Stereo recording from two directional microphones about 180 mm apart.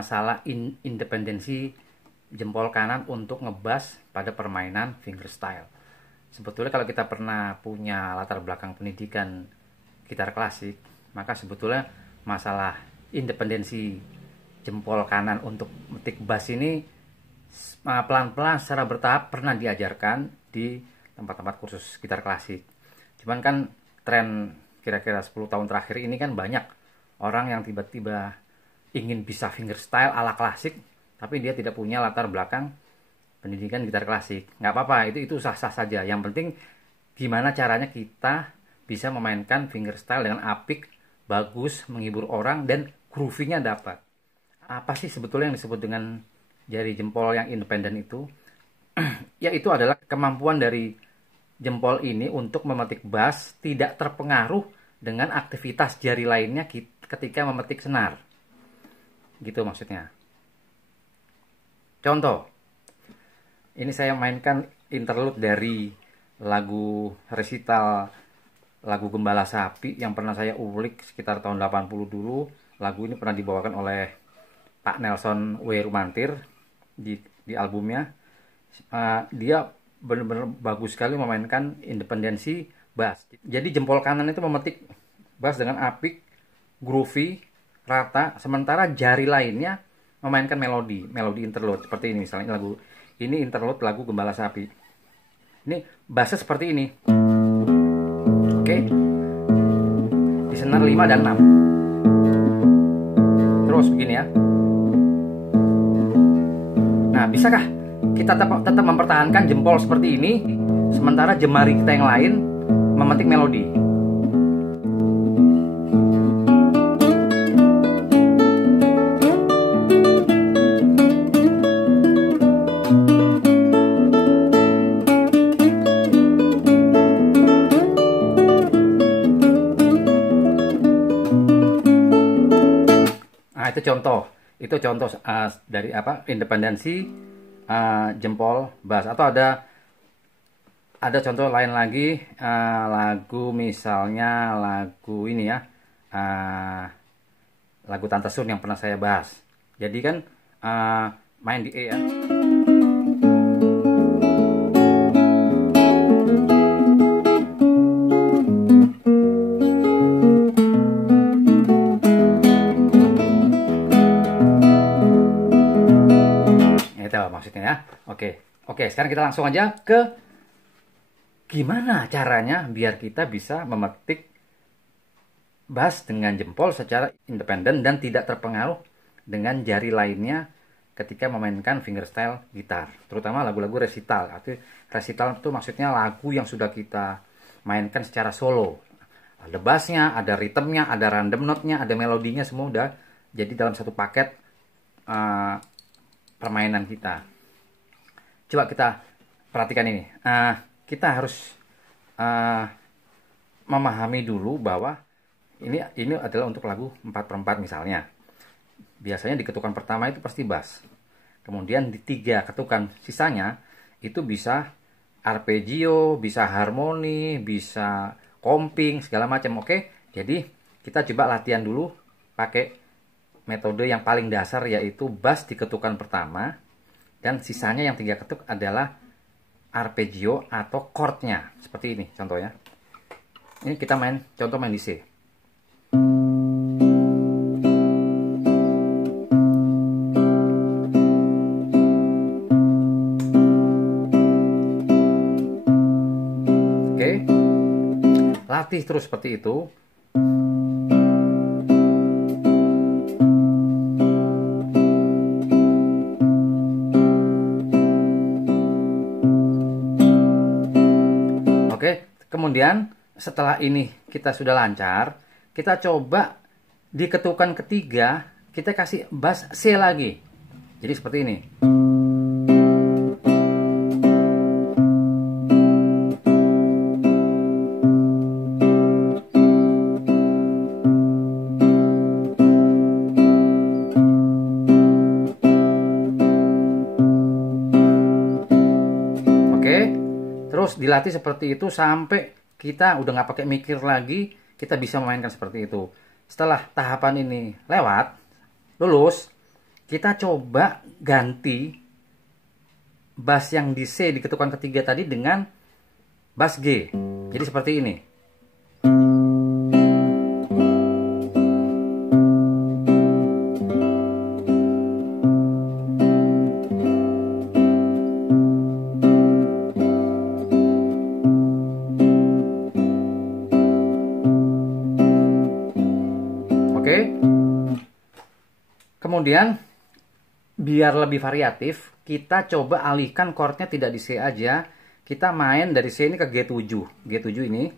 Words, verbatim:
masalah in independensi jempol kanan untuk ngebas pada permainan fingerstyle. Sebetulnya kalau kita pernah punya latar belakang pendidikan gitar klasik, maka sebetulnya masalah independensi jempol kanan untuk metik bass ini pelan-pelan secara bertahap pernah diajarkan di tempat-tempat kursus gitar klasik. Cuman kan tren kira-kira sepuluh tahun terakhir ini kan banyak orang yang tiba-tiba ingin bisa fingerstyle ala klasik, tapi dia tidak punya latar belakang pendidikan gitar klasik. Nggak apa-apa, itu itu sah-sah saja. Yang penting gimana caranya kita bisa memainkan fingerstyle dengan apik, bagus, menghibur orang, dan groovingnya dapat. Apa sih sebetulnya yang disebut dengan jari jempol yang independen itu? Ya, itu adalah kemampuan dari jempol ini untuk memetik bass tidak terpengaruh dengan aktivitas jari lainnya ketika memetik senar. Gitu maksudnya. Contoh, ini saya mainkan interlude dari lagu resital lagu Gembala Sapi yang pernah saya ulik sekitar tahun delapan puluh dulu. Lagu ini pernah dibawakan oleh Pak Nelson W. Rumantir di, di albumnya. Uh, dia benar-benar bagus sekali memainkan independensi bass. Jadi jempol kanan itu memetik bass dengan apik, groovy, rata, sementara jari lainnya memainkan melodi, melodi interlude seperti ini. Misalnya lagu ini interlude lagu Gembala Sapi. Ini bassnya seperti ini. Oke. Di senar lima dan enam. Terus begini ya. Nah, bisakah kita tetap, tetap mempertahankan jempol seperti ini sementara jemari kita yang lain memetik melodi? Nah, itu contoh, itu contoh uh, dari apa independensi uh, jempol bass. Atau ada ada contoh lain lagi, uh, lagu misalnya lagu ini ya, uh, lagu Tante Sun yang pernah saya bahas. Jadi kan uh, main di E ya. Maksudnya ya. Oke. Oke, sekarang kita langsung aja ke gimana caranya biar kita bisa memetik bahas dengan jempol secara independen dan tidak terpengaruh dengan jari lainnya ketika memainkan fingerstyle gitar, terutama lagu-lagu resital. Artinya resital itu maksudnya lagu yang sudah kita mainkan secara solo. Ada bassnya, ada ritmenya, ada random note-nya, ada melodinya, semua udah jadi dalam satu paket uh, permainan kita. Coba kita perhatikan ini. Uh, kita harus uh, memahami dulu bahwa ini ini adalah untuk lagu empat per empat misalnya. Biasanya di ketukan pertama itu pasti bass. Kemudian di tiga ketukan sisanya itu bisa arpeggio, bisa harmoni, bisa comping, segala macam. Oke, jadi kita coba latihan dulu pakai metode yang paling dasar, yaitu bass di ketukan pertama dan sisanya yang tiga ketuk adalah arpeggio atau chordnya. Seperti ini contohnya. Ini kita main, contoh main di C. Oke, latih terus seperti itu. Oke, kemudian setelah ini kita sudah lancar, kita coba di ketukan ketiga kita kasih bass C lagi. Jadi seperti ini. Terus dilatih seperti itu sampai kita udah nggak pakai mikir lagi, kita bisa memainkan seperti itu. Setelah tahapan ini lewat, lulus, kita coba ganti bass yang di C di ketukan ketiga tadi dengan bass G. Jadi seperti ini. Oke, kemudian biar lebih variatif, kita coba alihkan chordnya tidak di C aja, kita main dari C ini ke G tujuh. G tujuh ini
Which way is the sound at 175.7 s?
10° left (ahead or behind).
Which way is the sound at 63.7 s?
15° left (ahead or behind).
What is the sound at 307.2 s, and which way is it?
Speech, 15° left (ahead or behind).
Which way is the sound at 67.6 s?
10° left (ahead or behind).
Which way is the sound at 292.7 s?
15° left (ahead or behind).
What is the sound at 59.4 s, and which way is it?
Speech, 10° left (ahead or behind).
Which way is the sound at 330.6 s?
10° left (ahead or behind).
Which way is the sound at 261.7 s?
15° left (ahead or behind).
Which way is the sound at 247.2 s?
30° left (ahead or behind).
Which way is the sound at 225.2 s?
15° left (ahead or behind).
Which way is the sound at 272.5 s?
30° left (ahead or behind).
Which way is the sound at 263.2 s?
15° left (ahead or behind).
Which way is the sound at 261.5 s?
25° left (ahead or behind).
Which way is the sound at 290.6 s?
20° left (ahead or behind).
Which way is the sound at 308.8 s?
30° left (ahead or behind).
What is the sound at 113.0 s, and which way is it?
Speech, 10° left (ahead or behind).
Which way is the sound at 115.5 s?
30° left (ahead or behind).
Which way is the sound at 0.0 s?
10° left (ahead or behind).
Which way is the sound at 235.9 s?
30° left (ahead or behind).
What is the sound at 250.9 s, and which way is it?
Music, 30° left (ahead or behind).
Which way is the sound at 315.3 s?
30° left (ahead or behind).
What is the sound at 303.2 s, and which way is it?
Speech, 15° left (ahead or behind).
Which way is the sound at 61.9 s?
10° left (ahead or behind).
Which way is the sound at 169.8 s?
5° left (ahead or behind).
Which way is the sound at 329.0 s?
15° left (ahead or behind).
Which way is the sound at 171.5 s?
10° left (ahead or behind).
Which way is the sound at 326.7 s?
15° left (ahead or behind).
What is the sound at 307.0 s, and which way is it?
Music, 30° left (ahead or behind).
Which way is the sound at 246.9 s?
20° left (ahead or behind).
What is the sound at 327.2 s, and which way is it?
Guitar, 30° left (ahead or behind).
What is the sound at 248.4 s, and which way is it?
Speech, 20° left (ahead or behind).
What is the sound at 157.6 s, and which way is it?
Music, 25° left (ahead or behind).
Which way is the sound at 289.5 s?
20° left (ahead or behind).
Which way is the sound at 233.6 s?
20° left (ahead or behind).